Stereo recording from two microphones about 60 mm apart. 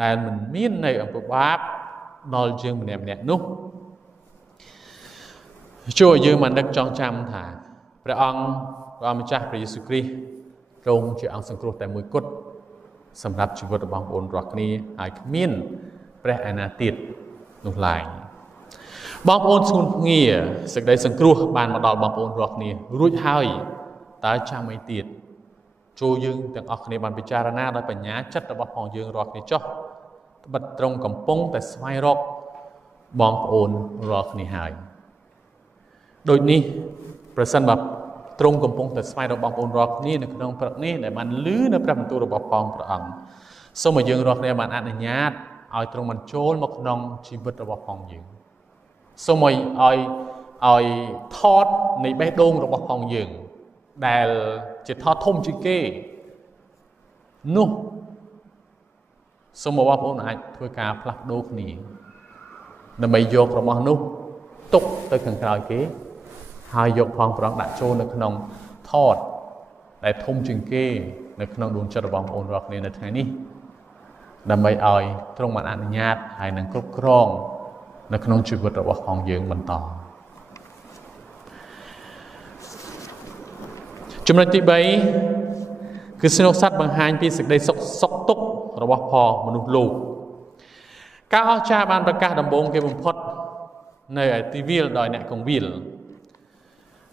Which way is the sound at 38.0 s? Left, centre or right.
Centre.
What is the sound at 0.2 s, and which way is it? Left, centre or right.
A man's voice, centre.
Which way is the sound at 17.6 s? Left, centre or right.
Centre.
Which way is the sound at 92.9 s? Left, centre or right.
Centre.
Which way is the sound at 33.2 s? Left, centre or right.
Centre.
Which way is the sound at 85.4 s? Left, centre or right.
Left.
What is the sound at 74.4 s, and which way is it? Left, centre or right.
A man's voice, centre.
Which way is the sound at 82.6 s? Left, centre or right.
Left.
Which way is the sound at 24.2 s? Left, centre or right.
Centre.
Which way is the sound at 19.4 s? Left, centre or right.
Centre.